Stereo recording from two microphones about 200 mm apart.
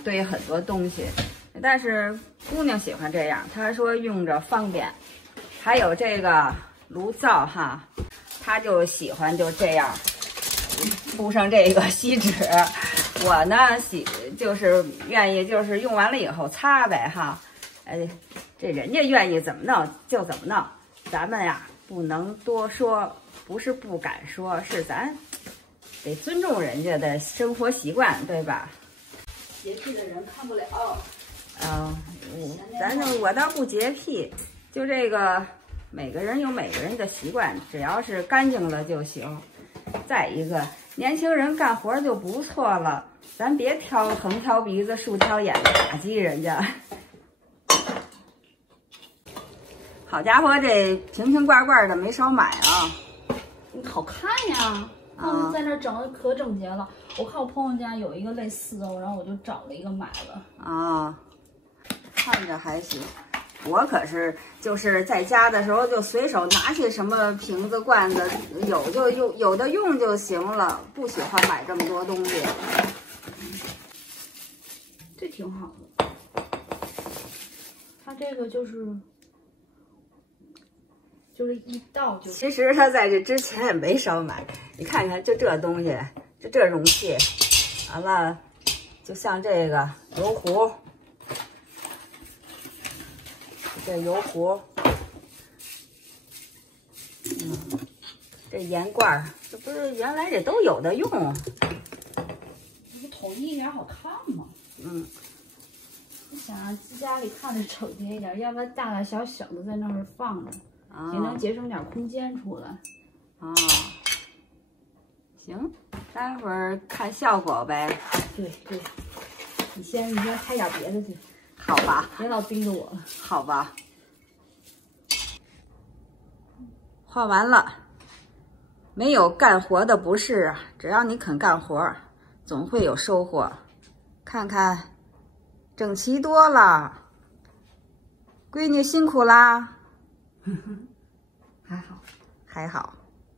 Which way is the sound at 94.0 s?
15° right (ahead or behind).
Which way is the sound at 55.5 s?
5° left (ahead or behind).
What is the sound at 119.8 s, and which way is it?
Stir, 10° left (ahead or behind).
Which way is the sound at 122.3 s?
5° left (ahead or behind).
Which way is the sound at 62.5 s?
15° right (ahead or behind).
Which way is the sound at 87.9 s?
10° right (ahead or behind).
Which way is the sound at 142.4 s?
15° right (ahead or behind).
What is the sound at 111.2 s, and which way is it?
Speech, 10° left (ahead or behind).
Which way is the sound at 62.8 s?
5° left (ahead or behind).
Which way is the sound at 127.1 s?
25° right (ahead or behind).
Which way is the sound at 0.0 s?
5° right (ahead or behind).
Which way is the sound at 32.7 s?
10° right (ahead or behind).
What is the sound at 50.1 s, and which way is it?
A woman's voice, 10° right (ahead or behind).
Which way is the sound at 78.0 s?
10° left (ahead or behind).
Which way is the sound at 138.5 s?
15° right (ahead or behind).